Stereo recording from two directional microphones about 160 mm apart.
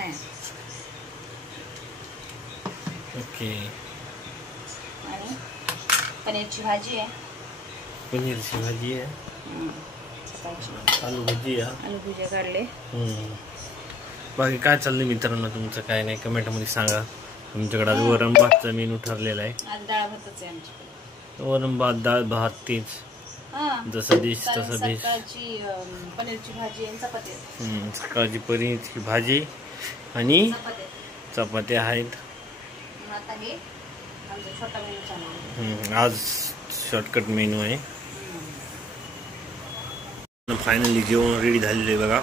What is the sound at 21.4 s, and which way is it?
Speech, 10° right (ahead or behind).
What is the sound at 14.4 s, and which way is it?
Speech, 15° right (ahead or behind).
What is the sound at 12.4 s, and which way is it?
Speech, 90° right.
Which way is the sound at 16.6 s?
15° right (ahead or behind).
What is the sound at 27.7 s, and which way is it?
Speech, 15° right (ahead or behind).